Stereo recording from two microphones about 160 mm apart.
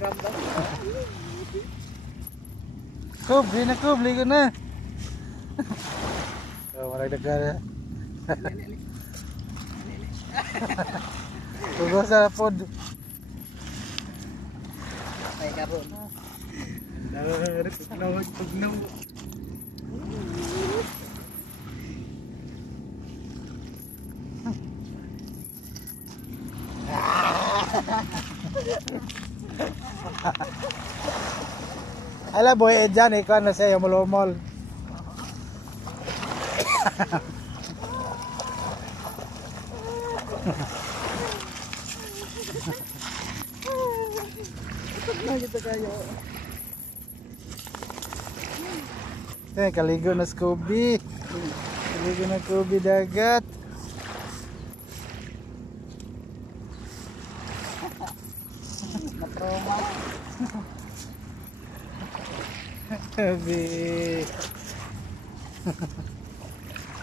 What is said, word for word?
Cơm đi nó cơm đi con nè. Rồi mà đây được ra. Tunggu saya pun. Naik karun. Dah, dah, dah, Ala boy Ejan ikan na saya molomol. Kita kayo. Eh kaligo na Scooby. Kaligo na Scooby dagat. Natroma. Bi.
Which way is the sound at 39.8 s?
20° left (ahead or behind).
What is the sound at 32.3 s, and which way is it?
Speech, 25° left (ahead or behind).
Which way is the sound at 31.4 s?
25° left (ahead or behind).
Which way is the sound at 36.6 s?
15° left (ahead or behind).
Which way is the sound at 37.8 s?
25° left (ahead or behind).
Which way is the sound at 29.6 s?
15° left (ahead or behind).